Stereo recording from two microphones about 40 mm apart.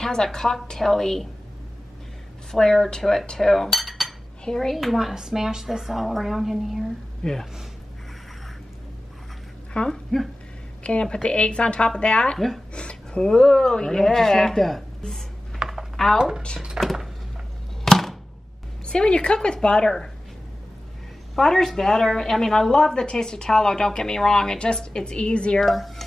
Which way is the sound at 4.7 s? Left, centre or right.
Centre.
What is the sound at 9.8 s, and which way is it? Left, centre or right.
A woman's voice, left.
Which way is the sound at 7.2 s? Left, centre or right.
Centre.